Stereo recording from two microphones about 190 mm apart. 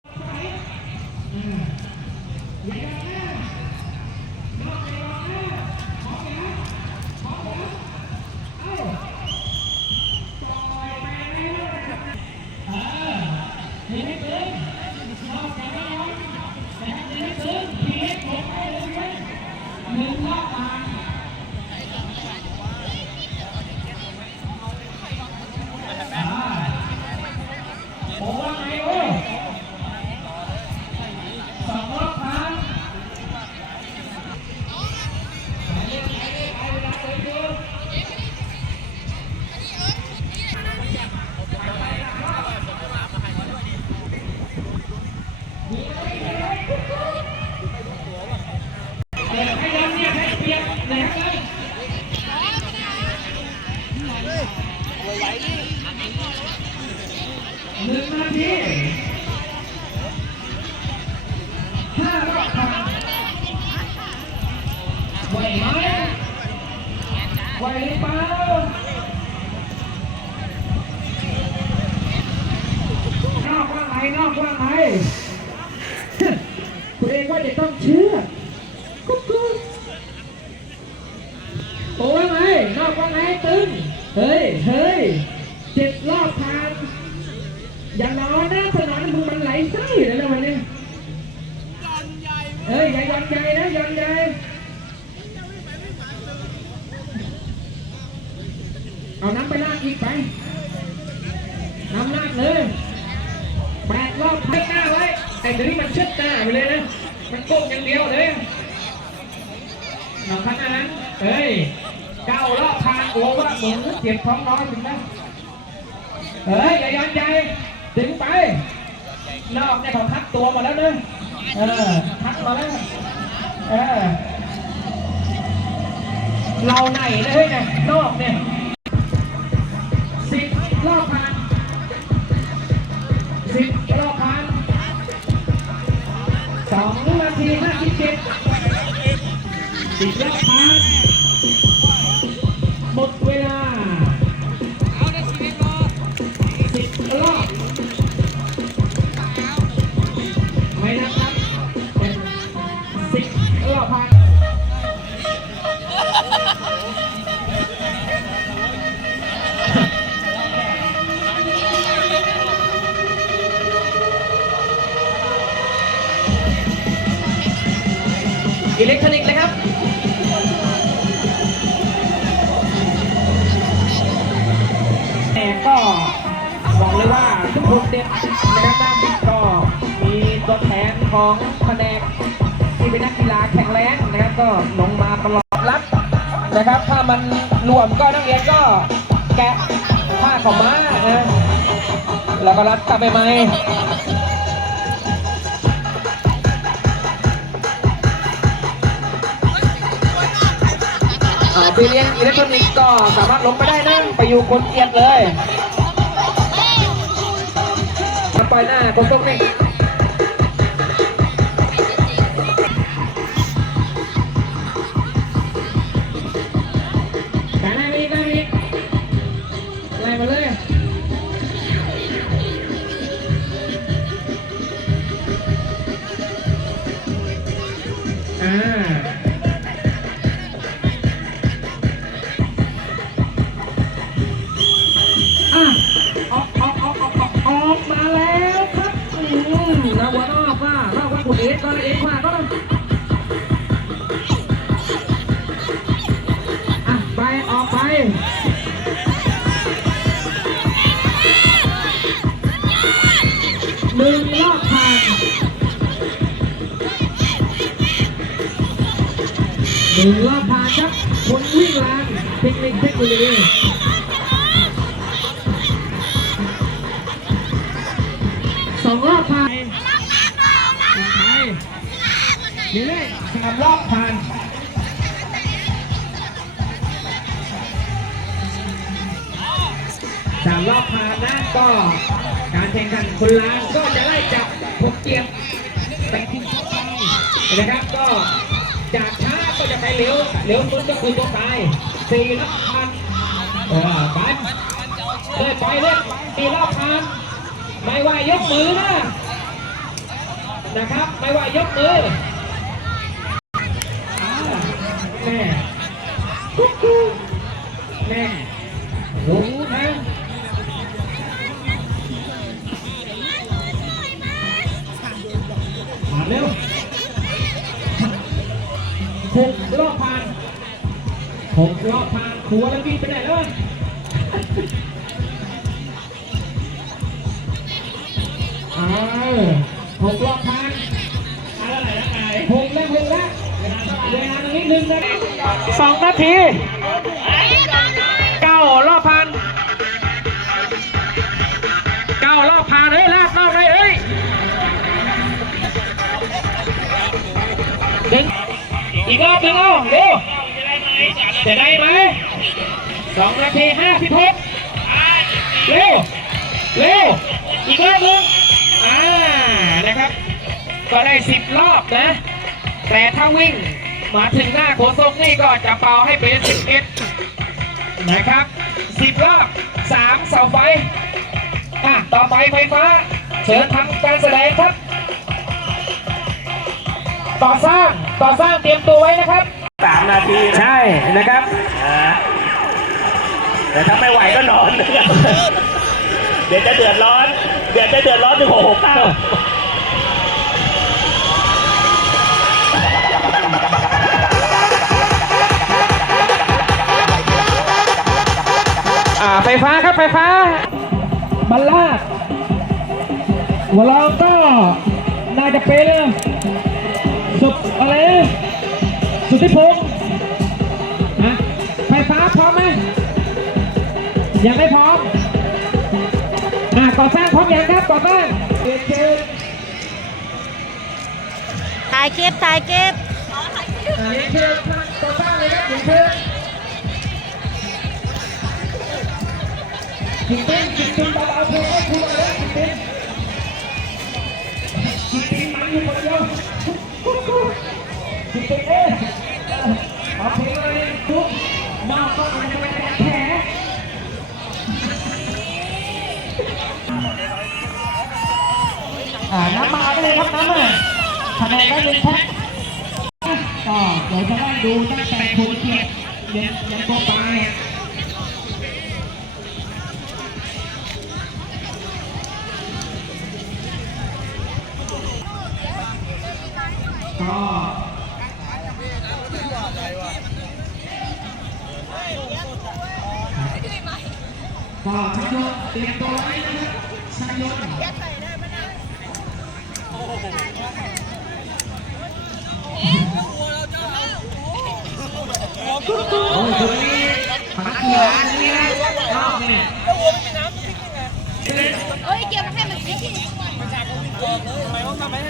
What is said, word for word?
หนึ่งนาทีห้ารอบครับไหวไหมไหวเปล่าอนอกว่าไงนอกว่าไงคุณเองว่าจะต้องเชื่อกุ๊กกุ๊กโอ้ว่าไงนอกว่าไงตึงเฮ้ยเฮ้ยเจ็ดรอบผ่านอย่านอนนะถนนมึงมันไหลไส้เลยนะวันนี้เฮ้ยอย่าย้อนใจนะย้อนใจเอาน้ำไปลากอีกไปน้ำลากเลยแปดรอบเช็ดหน้าไว้แต่เดี๋ยวนี้มันเช็ดหน้าไปเลยนะมันโก้อย่างเดียวเลยเอาขนาดนั้นเฮ้ยเก้ารอบผ่านโอ้ว่าเหมือนเจ็บท้องน้อยถึงนะเฮ้ยอย่าย้อนใจถึงไปนอกเนี่ยเขาทักตัวมาแล้วเนอะเออทักมาแล้วเออเราไหนนะเฮ้ยเนี่ยนอกเนี่ยสิบรอบผ่านสิบรอบผ่านสองนาทีห้าสิบเจ็ดสิบรอบผ่านหมดเวลาสิบรอบไม่นะครับเป็นสิบรอบผ่านอิเล็กทรอนิกส์เลยครับแต่ก็บอกเลยว่าทุกคนเด็ดนะครับก็มีตัวแทนของแผนกที่เป็นนักกีฬาแข็งแรงนะครับก็ลงมาตลอดรับนะครับถ้ามันรวมก็นักเรียนก็แกะผ้าของม้านะแล้วก็รัดกลับไปไหมไปเรียนอิเล็กทรอนิกส์ก็สามารถลงไปได้นะไปอยู่คนเกียรติเลยมาปล่อยหน้าตรงตรงนี้การได้อีกได้อีกไล่มาเลยอ่าเอ็กซ์ก็เอ็กซ์ว่าก็ต้องอ่ะไปออกไปหนึ่งรอบผ่านหนึ่งรอบผ่านครับคนวิ่งลานเทคนิคเทคโนโลยี สองรอบผ่านเรื่อยๆสามรอบผ่านสามรอบผ่านนะก็การแข่งขันคนล้างก็จะไล่จับพกเกียร์ไปที่นะครับก็จากช้าก็จะไปเร็วเร็วสุดก็คือตัวตายสี่รอบผ่านเออไปเลื่อยไปเลื่อยสี่รอบผ่านไม่ว่ายกมือนะนะครับไม่ว่ายกมือแม่แม่รู้นะผ่านเร็วหกรอบผ่านหกรอบผ่านหัวแล้ววิ่งไปไหนแล้วอ้าวหกรอบผ่านอะไรนะไอ้หกแล้วหกแล้วเวลาตรงนี้หนึ่งนาทีสองนาทีเก้ารอบผ่านเก้ารอบผ่านเฮ้ยลาดรอบเลยเอ้ยอีกรอบหนึ่งเอาดูจะได้ไหมสองนาทีห้าสิบหกเร็วเร็วอีกรอบหนึ่งอ่านะครับก็ได้สิบรอบนะแต่ถ้าวิ่งมาถึงหน้าโขงทรงนี่ก็จะเป่าให้เป็นสิบเอ็ดนะครับสิบรอบสามเสาไฟอ่ะต่อไปไฟฟ้าเชิญทำการแสดงครับต่อสร้างต่อสร้างเตรียมตัวไว้นะครับสามนาทีใช่นะครับแต่ถ้าไม่ไหวก็นอนนะครับเดี๋ยวจะเดือดร้อนเดี๋ยวจะเดือดร้อนถึงหกหกเก้าอ่าไฟฟ้าครับไฟฟ้าบัลลาดหัวเราก็น่าจะเป็นเลยสุดอะไรสุดที่พงฮะไฟฟ้าพร้อมไหมยังไม่พร้อมอ่าก่อสร้างพร้อมยังครับก่อสร้างถ่ายเก็บถ่ายเก็บอ่าเรียนเชิญก่อสร้างเลยครับเรียนเชิญจิตติ้งจิตติ้งเบาๆเพลงให้คุณเลยจิตติ้งจิตติ้งมันอยู่คนเดียวจิตติ้งเอ๊ะเอาเพลงเลยทุกนอกก็มันจะไปแผลแผลอ่าน้ำมาได้เลยครับน้ำมาคะแนนได้เลยครับก็เดี๋ยวจะได้ดูตั้งแต่คนเกียรติยังยังตัวตายก็ก็ชัยยนต์เตรียมตัวไว้นะครับชัยยนต์โอ้ยตัวนี้มากี่ล้านเนี่ยรอบเนี่ยเอ้ยเกี่ยวกับให้มันสิ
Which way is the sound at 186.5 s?
25° right (ahead or behind).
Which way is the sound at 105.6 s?
55° left (ahead or behind).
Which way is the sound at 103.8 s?
50° right (ahead or behind).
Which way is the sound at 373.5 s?
60° right (ahead or behind).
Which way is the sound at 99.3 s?
60° right (ahead or behind).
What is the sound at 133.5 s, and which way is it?
Music, 50° right (ahead or behind).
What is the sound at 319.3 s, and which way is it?
Music, 50° right (ahead or behind).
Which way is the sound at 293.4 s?
25° left (ahead or behind).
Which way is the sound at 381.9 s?
55° left (ahead or behind).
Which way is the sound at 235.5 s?
40° right (ahead or behind).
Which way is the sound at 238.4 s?
40° right (ahead or behind).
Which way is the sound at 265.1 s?
25° right (ahead or behind).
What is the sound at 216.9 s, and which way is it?
Music, 25° right (ahead or behind).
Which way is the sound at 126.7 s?
55° right (ahead or behind).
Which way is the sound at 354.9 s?
50° right (ahead or behind).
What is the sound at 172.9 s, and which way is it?
Vehicle, 55° right (ahead or behind).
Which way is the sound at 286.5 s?
40° left (ahead or behind).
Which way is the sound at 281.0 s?
60° left (ahead or behind).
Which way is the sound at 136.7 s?
45° right (ahead or behind).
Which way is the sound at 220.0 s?
25° right (ahead or behind).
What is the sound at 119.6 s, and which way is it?
Speech, 50° left (ahead or behind).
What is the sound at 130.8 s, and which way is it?
Music, 55° right (ahead or behind).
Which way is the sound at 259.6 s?
30° right (ahead or behind).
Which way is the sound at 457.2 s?
60° right (ahead or behind).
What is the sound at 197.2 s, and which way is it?
Music, 55° right (ahead or behind).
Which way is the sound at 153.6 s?
40° right (ahead or behind).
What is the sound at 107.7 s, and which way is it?
Speech, 60° left (ahead or behind).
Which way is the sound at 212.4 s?
55° right (ahead or behind).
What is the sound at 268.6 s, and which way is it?
Children playing, 30° right (ahead or behind).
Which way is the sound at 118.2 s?
55° left (ahead or behind).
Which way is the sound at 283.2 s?
55° left (ahead or behind).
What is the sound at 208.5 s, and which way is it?
Music, 50° right (ahead or behind).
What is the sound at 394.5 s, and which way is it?
Music, 15° left (ahead or behind).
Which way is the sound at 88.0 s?
50° right (ahead or behind).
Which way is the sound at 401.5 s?
30° right (ahead or behind).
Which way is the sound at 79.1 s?
30° right (ahead or behind).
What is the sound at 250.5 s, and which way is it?
Crowd, 20° right (ahead or behind).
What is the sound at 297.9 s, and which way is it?
Speech, 35° left (ahead or behind).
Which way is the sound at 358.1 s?
50° right (ahead or behind).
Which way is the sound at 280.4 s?
55° left (ahead or behind).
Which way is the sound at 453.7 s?
40° right (ahead or behind).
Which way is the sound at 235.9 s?
40° right (ahead or behind).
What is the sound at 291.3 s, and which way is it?
Speech, 45° left (ahead or behind).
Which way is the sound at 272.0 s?
65° left (ahead or behind).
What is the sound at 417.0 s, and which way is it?
Speech, 50° right (ahead or behind).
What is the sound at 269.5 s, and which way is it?
Crowd, 65° left (ahead or behind).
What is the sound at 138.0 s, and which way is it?
Music, 60° right (ahead or behind).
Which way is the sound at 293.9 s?
35° left (ahead or behind).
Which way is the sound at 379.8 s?
55° left (ahead or behind).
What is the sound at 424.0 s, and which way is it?
Speech, 65° right (ahead or behind).